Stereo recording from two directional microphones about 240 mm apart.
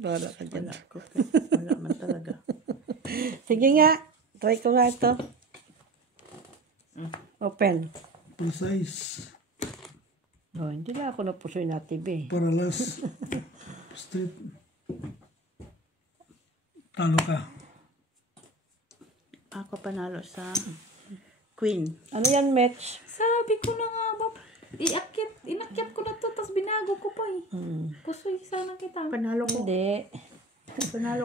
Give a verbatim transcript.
Wala ka dyan. Wala ko. Wala man talaga. Sige nga. Try ko nga ito. Open. Full size. No, hindi na ako napusoy na T V. Paralas. Straight. Talo ka. Ako panalo sa Queen. Ano yan, Mitch? Sabi ko na nga ba, iakyat, inakyat ko na to, tapos binago ko pa eh. Hmm. Pusoy sana kita. Panalo ko. Hindi. Panalo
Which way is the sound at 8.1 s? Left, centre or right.
Right.